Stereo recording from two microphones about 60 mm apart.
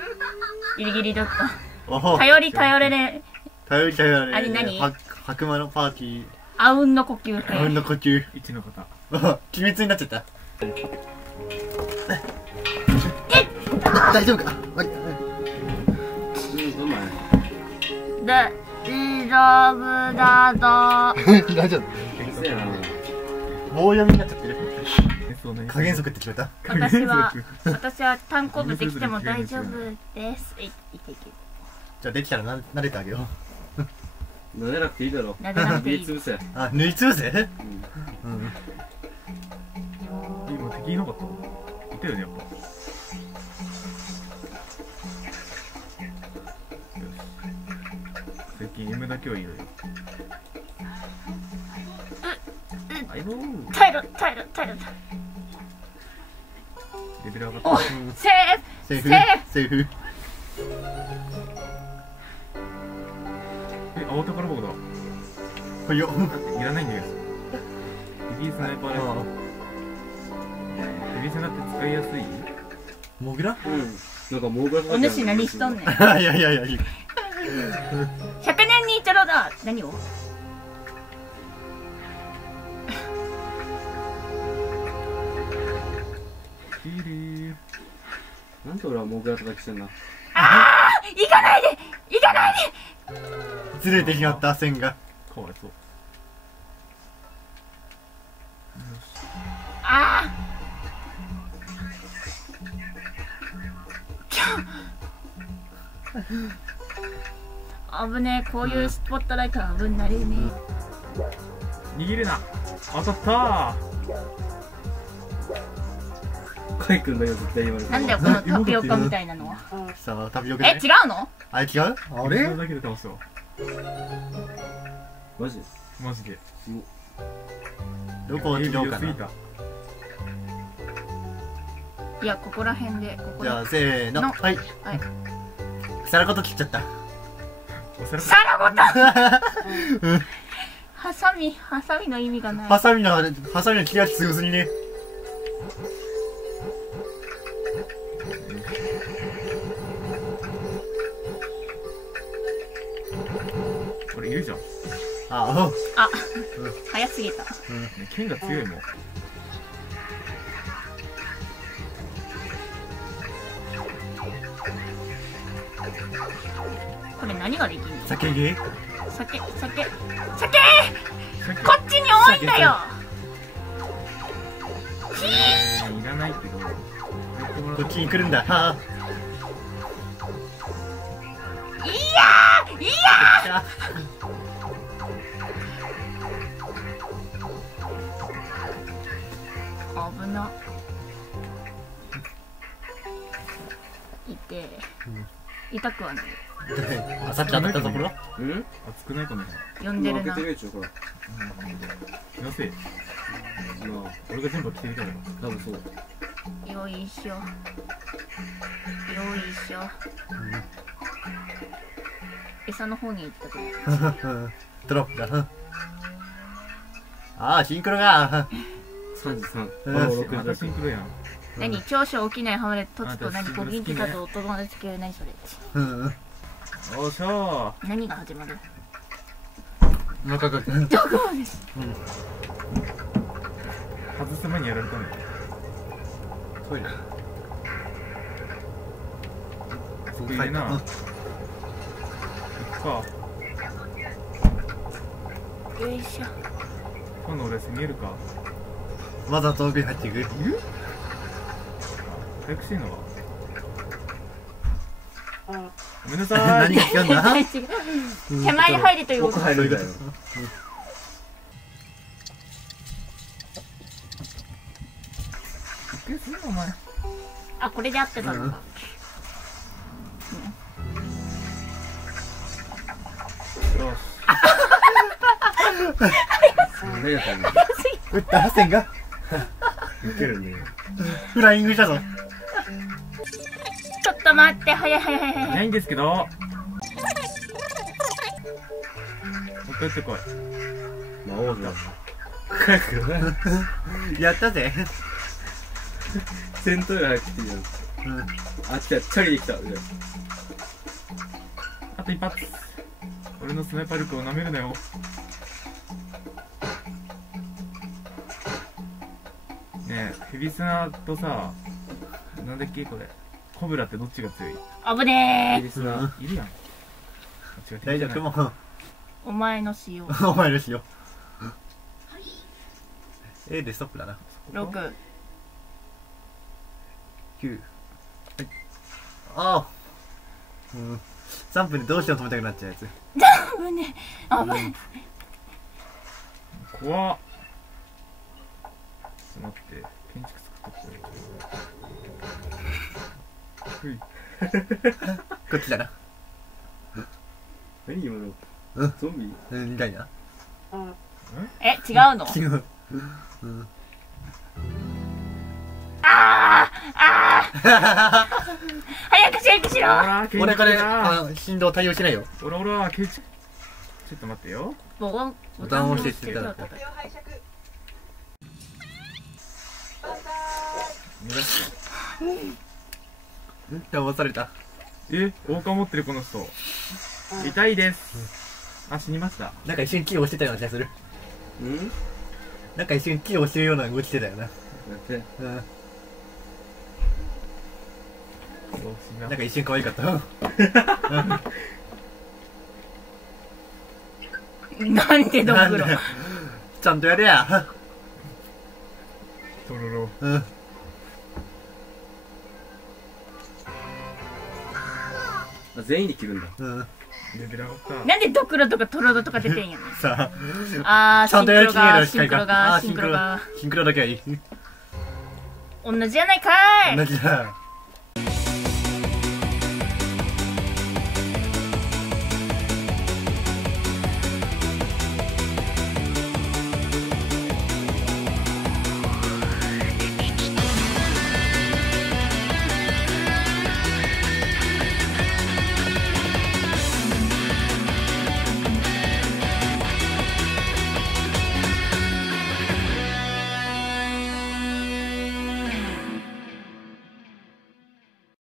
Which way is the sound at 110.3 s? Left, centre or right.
Centre.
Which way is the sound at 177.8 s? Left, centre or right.
Left.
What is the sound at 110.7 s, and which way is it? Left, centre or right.
Music, centre.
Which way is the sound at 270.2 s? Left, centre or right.
Left.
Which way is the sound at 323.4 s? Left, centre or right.
Left.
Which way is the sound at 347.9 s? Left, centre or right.
Left.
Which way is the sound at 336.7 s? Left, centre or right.
Left.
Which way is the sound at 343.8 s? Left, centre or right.
Left.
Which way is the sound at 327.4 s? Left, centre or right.
Left.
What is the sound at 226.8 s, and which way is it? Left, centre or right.
Speech, left.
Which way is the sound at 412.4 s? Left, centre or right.
Centre.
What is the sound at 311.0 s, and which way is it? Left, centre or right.
Music, left.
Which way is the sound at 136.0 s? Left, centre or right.
Left.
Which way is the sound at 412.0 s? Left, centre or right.
Left.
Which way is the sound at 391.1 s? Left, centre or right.
Left.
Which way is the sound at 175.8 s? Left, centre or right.
Left.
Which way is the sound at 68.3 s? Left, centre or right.
Left.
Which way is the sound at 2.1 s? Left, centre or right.
Centre.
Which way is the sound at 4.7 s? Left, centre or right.
Left.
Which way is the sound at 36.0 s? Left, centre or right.
Left.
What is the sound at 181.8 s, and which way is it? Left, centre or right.
Speech, centre.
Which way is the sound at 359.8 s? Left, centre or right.
Centre.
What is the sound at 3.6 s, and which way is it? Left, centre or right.
Speech, left.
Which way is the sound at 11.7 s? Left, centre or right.
Left.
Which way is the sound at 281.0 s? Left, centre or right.
Left.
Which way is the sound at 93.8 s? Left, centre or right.
Left.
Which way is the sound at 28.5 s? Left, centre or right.
Left.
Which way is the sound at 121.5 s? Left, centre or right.
Left.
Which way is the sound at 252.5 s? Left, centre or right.
Left.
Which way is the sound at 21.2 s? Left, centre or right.
Centre.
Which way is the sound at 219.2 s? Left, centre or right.
Left.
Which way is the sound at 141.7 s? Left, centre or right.
Centre.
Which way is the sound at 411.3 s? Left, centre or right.
Left.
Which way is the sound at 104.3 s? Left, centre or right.
Centre.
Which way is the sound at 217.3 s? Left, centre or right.
Left.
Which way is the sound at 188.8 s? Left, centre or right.
Left.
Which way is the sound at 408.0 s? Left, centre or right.
Centre.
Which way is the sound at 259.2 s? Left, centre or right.
Left.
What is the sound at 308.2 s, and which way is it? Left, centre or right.
Music, left.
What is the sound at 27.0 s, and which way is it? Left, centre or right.
Speech, left.